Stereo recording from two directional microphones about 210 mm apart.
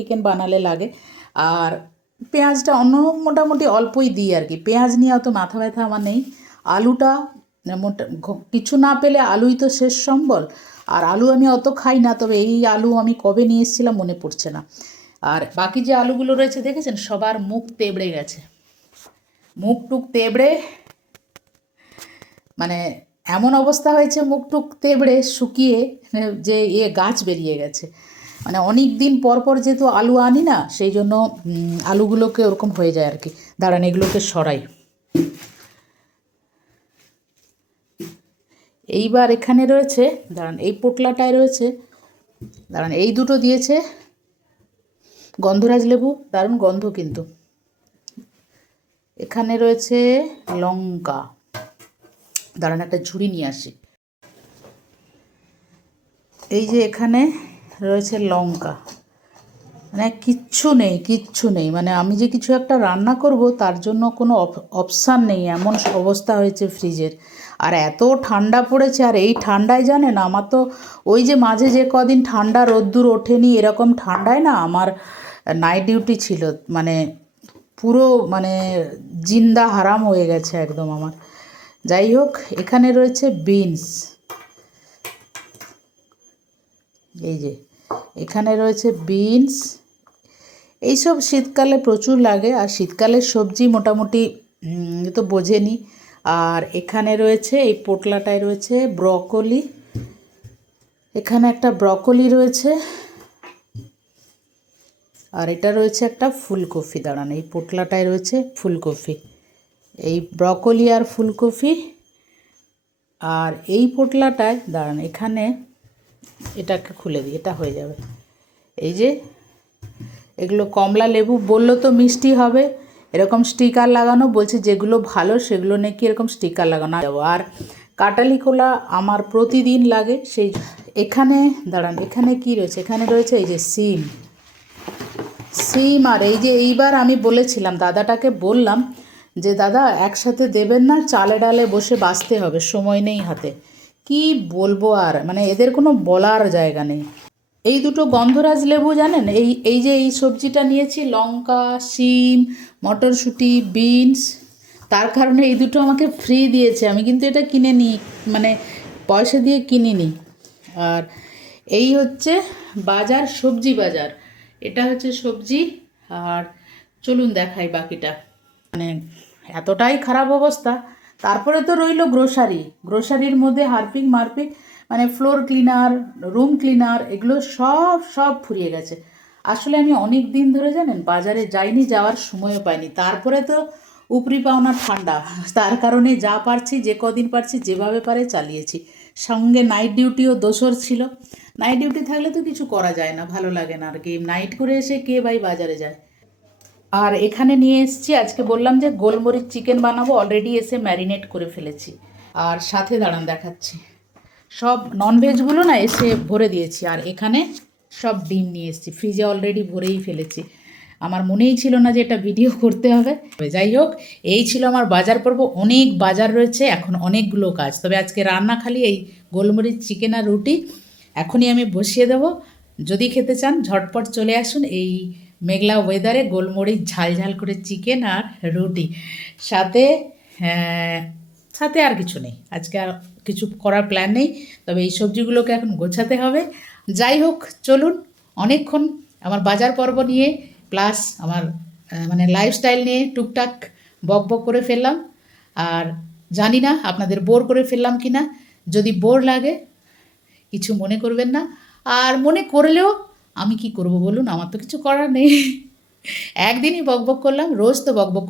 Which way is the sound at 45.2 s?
10° right (ahead or behind).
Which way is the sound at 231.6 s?
5° left (ahead or behind).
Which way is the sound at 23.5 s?
20° right (ahead or behind).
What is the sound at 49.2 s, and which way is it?
Speech, 10° right (ahead or behind).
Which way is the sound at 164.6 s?
30° right (ahead or behind).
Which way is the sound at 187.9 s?
25° right (ahead or behind).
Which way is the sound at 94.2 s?
5° right (ahead or behind).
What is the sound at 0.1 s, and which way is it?
Speech, 30° right (ahead or behind).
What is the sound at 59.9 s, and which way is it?
Speech, 10° right (ahead or behind).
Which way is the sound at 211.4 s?
5° right (ahead or behind).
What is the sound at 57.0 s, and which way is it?
Speech, 10° right (ahead or behind).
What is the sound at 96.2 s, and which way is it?
Speech, 15° right (ahead or behind).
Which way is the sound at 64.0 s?
5° left (ahead or behind).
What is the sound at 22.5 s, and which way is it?
Speech, 20° right (ahead or behind).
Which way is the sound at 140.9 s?
15° right (ahead or behind).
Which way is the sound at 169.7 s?
10° right (ahead or behind).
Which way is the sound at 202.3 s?
25° right (ahead or behind).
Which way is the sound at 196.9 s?
10° right (ahead or behind).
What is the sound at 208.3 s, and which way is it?
Speech, 5° right (ahead or behind).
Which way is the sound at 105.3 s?
20° right (ahead or behind).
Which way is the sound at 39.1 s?
10° right (ahead or behind).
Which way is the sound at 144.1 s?
20° right (ahead or behind).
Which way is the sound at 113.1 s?
15° right (ahead or behind).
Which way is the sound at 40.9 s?
25° right (ahead or behind).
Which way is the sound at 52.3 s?
15° right (ahead or behind).